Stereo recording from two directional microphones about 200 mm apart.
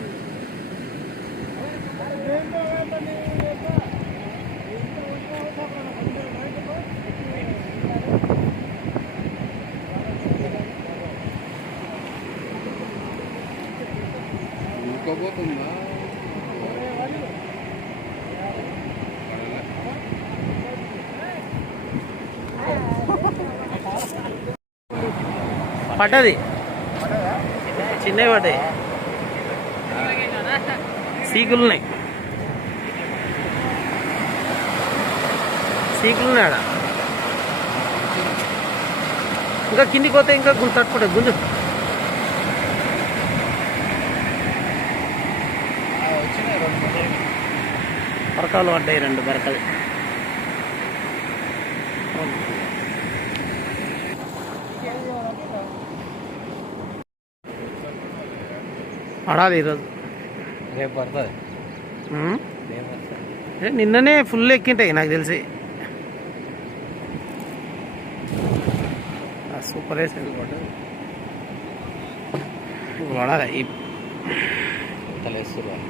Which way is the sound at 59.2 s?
5° left (ahead or behind).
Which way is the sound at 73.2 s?
5° left (ahead or behind).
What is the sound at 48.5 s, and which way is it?
Speech, 15° left (ahead or behind).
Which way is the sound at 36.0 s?
15° left (ahead or behind).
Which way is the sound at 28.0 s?
10° left (ahead or behind).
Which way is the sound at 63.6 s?
5° right (ahead or behind).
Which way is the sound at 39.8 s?
15° left (ahead or behind).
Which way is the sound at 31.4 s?
15° left (ahead or behind).